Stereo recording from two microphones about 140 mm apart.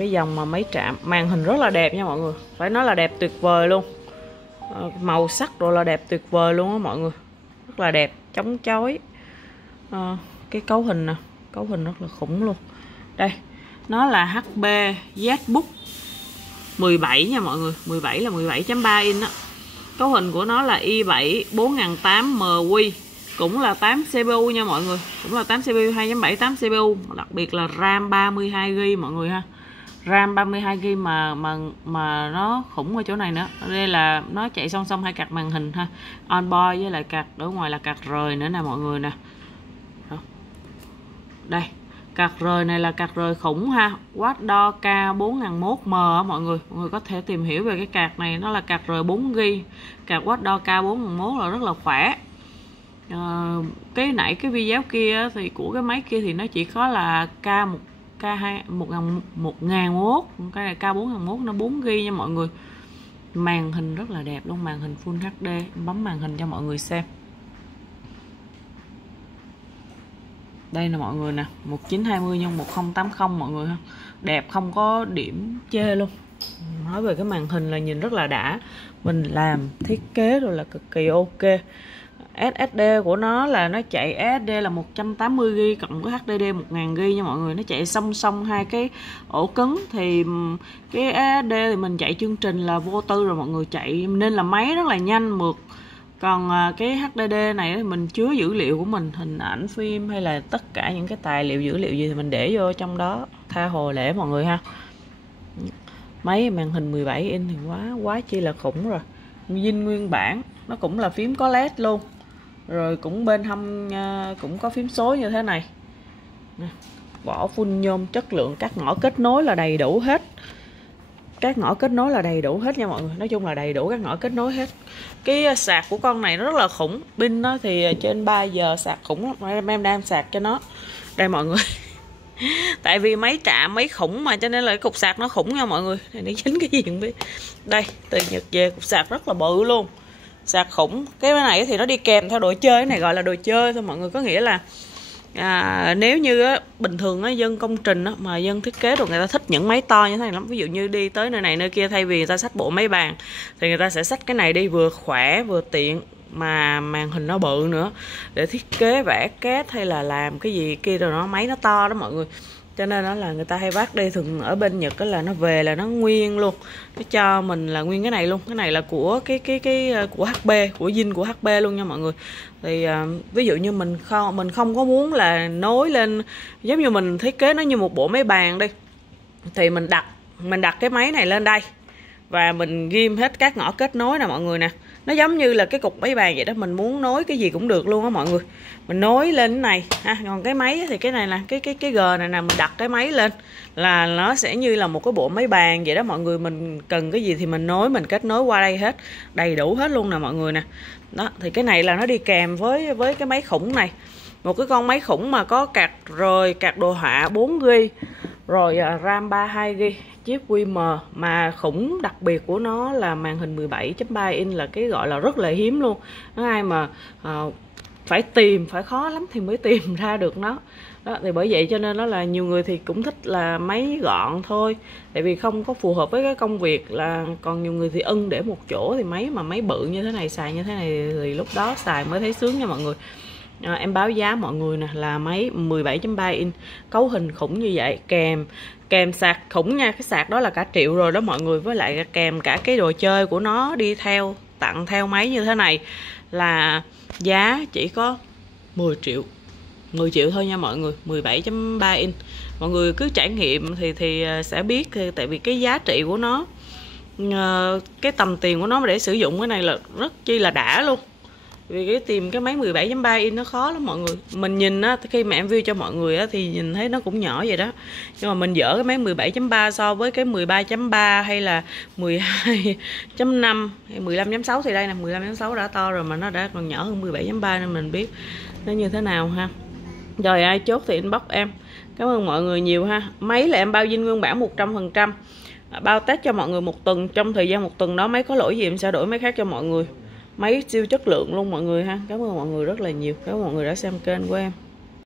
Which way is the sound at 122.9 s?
Centre (ahead or behind).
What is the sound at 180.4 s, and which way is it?
Speech, 10° right (ahead or behind).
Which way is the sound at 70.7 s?
Centre (ahead or behind).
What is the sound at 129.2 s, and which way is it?
A woman's voice, 10° right (ahead or behind).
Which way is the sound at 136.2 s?
Centre (ahead or behind).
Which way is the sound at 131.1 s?
10° right (ahead or behind).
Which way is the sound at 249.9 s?
30° left (ahead or behind).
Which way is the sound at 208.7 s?
15° left (ahead or behind).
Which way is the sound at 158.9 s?
10° right (ahead or behind).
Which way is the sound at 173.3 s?
15° right (ahead or behind).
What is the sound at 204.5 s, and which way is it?
Speech, 5° right (ahead or behind).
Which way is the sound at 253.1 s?
Centre (ahead or behind).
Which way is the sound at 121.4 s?
15° left (ahead or behind).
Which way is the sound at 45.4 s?
Centre (ahead or behind).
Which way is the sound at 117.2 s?
5° left (ahead or behind).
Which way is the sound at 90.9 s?
Centre (ahead or behind).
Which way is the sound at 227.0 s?
5° right (ahead or behind).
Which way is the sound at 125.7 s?
15° right (ahead or behind).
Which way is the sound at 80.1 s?
Centre (ahead or behind).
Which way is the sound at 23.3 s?
Centre (ahead or behind).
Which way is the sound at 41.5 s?
Centre (ahead or behind).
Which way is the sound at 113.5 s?
Centre (ahead or behind).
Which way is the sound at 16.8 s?
10° left (ahead or behind).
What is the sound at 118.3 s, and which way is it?
Speech, 5° right (ahead or behind).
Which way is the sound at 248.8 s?
30° left (ahead or behind).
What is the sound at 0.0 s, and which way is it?
Speech, centre (ahead or behind).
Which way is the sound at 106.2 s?
Centre (ahead or behind).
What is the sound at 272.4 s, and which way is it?
A woman's voice, 5° right (ahead or behind).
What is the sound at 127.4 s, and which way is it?
A woman's voice, 30° right (ahead or behind).